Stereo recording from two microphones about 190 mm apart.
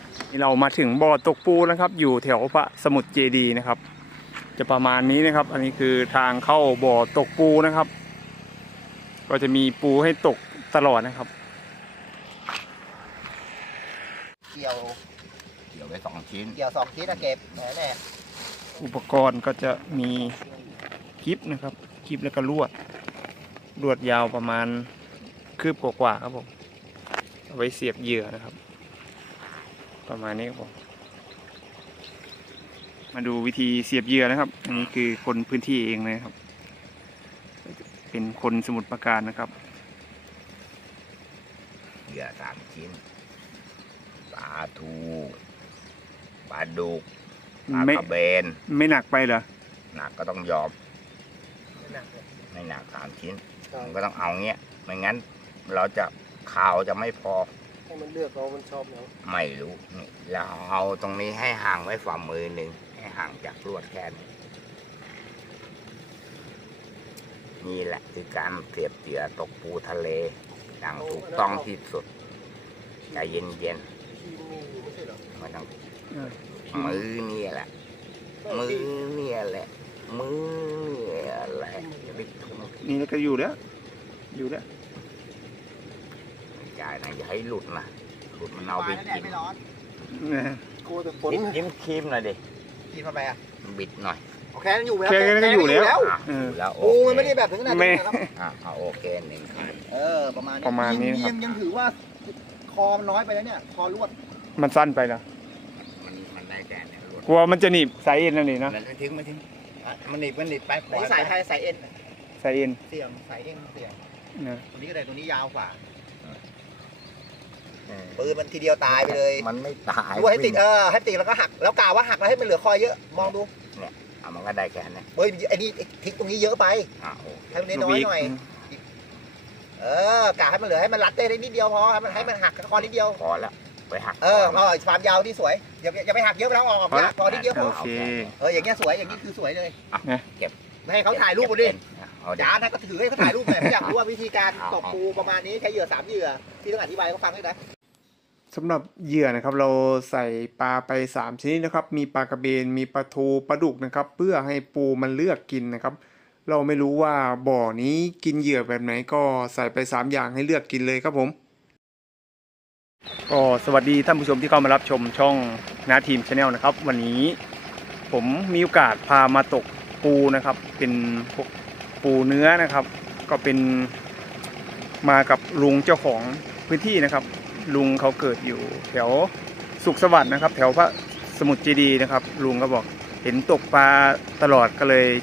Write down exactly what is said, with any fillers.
เรามาถึงบ่อตกปูแล้วครับอยู่แถวพระสมุทรเจดีย์นะครับจะประมาณนี้นะครับอันนี้คือทางเข้าบ่อตกปูนะครับก็จะมีปูให้ตกตลอดนะครับเกี่ยวเกี่ยวไว้สองชิ้นเกี่ยวสองชิ้นนะเก็บแน่อุปกรณ์ก็จะมีคลิปนะครับคลิปแล้วก็ลวดลวดยาวประมาณคืบกว่าๆครับผมเอาไว้เสียบเหยื่อนะครับประมาณนี้ครับผมมาดูวิธีเสียบเหยื่อนะครับอันนี้คือคนพื้นที่เองเลยครับเป็นคนสมุทรปราการนะครับเหยื่อสามชิ้นปลาทูปลาดุกปลากระเบนไม่หนักไปเหรอหนักก็ต้องยอมไม่หนักไม่หนักสามชิ้นมันก็ต้องเอาเงี้ยไม่งั้นเราจะข่าวจะไม่พอให้มันเลือกเรามันชอบแล้วไม่รู้นี่เราเอาตรงนี้ให้ห่างไว้ฝ่ามือหนึ่งให้ห่างจากลวดแค่นี้นี่แหละคือการเสียบเหยื่อตกปูทะเลอย่างถูกต้องที่สุดใจเย็นๆไม่ต้องมือนี่แหละมือนี่แหละมือนี่แหละนี่ก็อยู่แล้วอยู่แล้วจ่ายนะอย่าให้หลุดนะหลุดมันเอาไปกินยิ้มครีมหน่อยดิครีมทำไมอ่ะบิดหน่อยโอเคอยู่แล้วแค่นั้นก็อยู่แล้วปูมันไม่ได้แบบถึงขนาดนี้นะครับอ่าโอเคหนึ่งเออประมาณประมาณนี้ครับยังถือว่าคอน้อยไปแล้วเนี่ยคอลวดมันสั้นไปนะมันมันได้แค่เนี่ยกลัวมันจะหนีบสายเอ็นนั่นนี่นะมันทิ้งไม่ทิ้งมันหนีบมันหนีบไปปล่อยสายไทยสายเอ็นสายเอ็นเสี่ยงสายเอ็นเสี่ยงตัวนี้ก็ได้ตัวนี้ยาวกว่าปืนมันทีเดียวตายไปเลยมันไม่ตายดูให้ติดเออให้ติดแล้วก็หักแล้วกล่าวว่าหักแล้วให้มันเหลือคอยเยอะมองดูเนี่ยมันก็ได้แค่นี้เฮ้ยไอ้นี่ทิ้งตรงนี้เยอะไปให้มันน้อยหน่อยเออกะให้มันเหลือให้มันรัดได้นิดเดียวพอให้มันให้มันหักคอนิดเดียวพอแล้วไปหักเออเอาความยาวที่สวยอย่าอย่าไปหักเยอะไปแล้วออกพอนิดเดียวพอเอออย่างเงี้ยสวยอย่างนี้คือสวยเลยเก็บให้เขาถ่ายรูปดิจานให้ก็ถือให้เขาถ่ายรูปหน่อยอยากรู้ว่าวิธีการตกปูประมาณนี้ใช้เหยื่อสามเหยื่อที่ต้องอธิบายเขาฟังด้วยนะสำหรับเหยื่อนะครับเราใส่ปลาไปสามชนิดนะครับมีปลากระเบนมีปลาทูปลาดุกนะครับเพื่อให้ปูมันเลือกกินนะครับเราไม่รู้ว่าบ่อนี้กินเหยื่อแบบไหนก็ใส่ไปสามอย่างให้เลือกกินเลยครับผมก็สวัสดีท่านผู้ชมที่เข้ามารับชมช่องนาทีมชาแนลนะครับวันนี้ผมมีโอกาสพามาตกปูนะครับเป็นปูเนื้อนะครับก็เป็นมากับลุงเจ้าของพื้นที่นะครับลุงเขาเกิดอยู่แถวสุขสวัสดิ์นะครับแถวพระสมุทรเจดีย์นะครับลุงก็บอกเห็นตกปลาตลอดก็เลย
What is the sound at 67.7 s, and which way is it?
Speech, 15° left (ahead or behind).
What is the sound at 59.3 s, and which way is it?
Speech, centre (ahead or behind).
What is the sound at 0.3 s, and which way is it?
Speech, 20° left (ahead or behind).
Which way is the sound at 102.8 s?
30° right (ahead or behind).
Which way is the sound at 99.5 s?
35° right (ahead or behind).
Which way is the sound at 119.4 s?
10° left (ahead or behind).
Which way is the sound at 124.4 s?
10° left (ahead or behind).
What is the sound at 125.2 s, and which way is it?
Speech, 45° right (ahead or behind).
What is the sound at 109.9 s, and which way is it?
Speech, 40° right (ahead or behind).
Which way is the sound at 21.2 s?
5° right (ahead or behind).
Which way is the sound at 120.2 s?
50° right (ahead or behind).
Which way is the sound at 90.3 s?
5° left (ahead or behind).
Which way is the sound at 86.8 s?
10° left (ahead or behind).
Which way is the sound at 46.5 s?
5° left (ahead or behind).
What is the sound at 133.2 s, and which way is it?
Speech, 10° left (ahead or behind).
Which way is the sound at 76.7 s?
5° left (ahead or behind).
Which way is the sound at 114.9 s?
55° right (ahead or behind).